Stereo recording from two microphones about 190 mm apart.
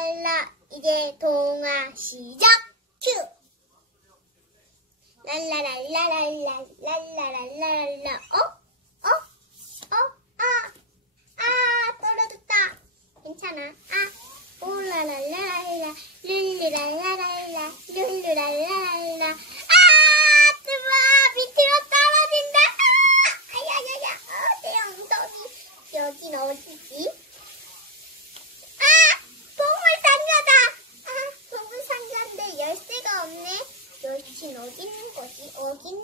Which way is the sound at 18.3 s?
55° right (ahead or behind).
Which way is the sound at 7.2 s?
50° right (ahead or behind).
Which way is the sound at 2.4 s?
55° right (ahead or behind).